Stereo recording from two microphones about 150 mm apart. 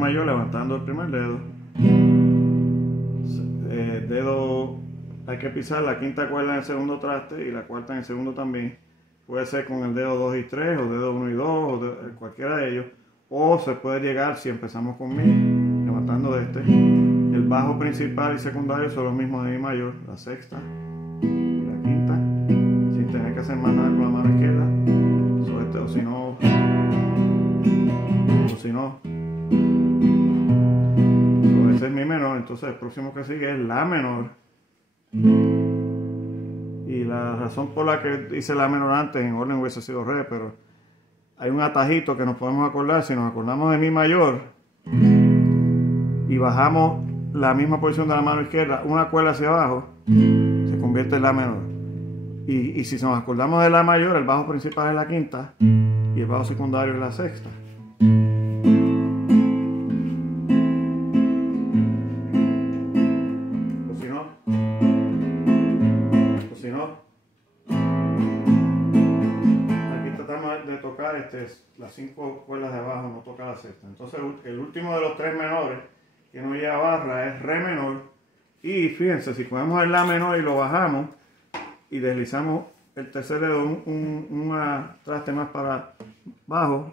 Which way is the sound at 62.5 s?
10° left (ahead or behind).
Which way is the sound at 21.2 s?
25° right (ahead or behind).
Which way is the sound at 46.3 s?
25° left (ahead or behind).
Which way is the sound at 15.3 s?
30° right (ahead or behind).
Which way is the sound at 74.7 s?
20° left (ahead or behind).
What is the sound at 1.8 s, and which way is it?
Music, 30° right (ahead or behind).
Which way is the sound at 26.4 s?
20° right (ahead or behind).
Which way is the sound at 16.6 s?
30° right (ahead or behind).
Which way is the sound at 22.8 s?
25° left (ahead or behind).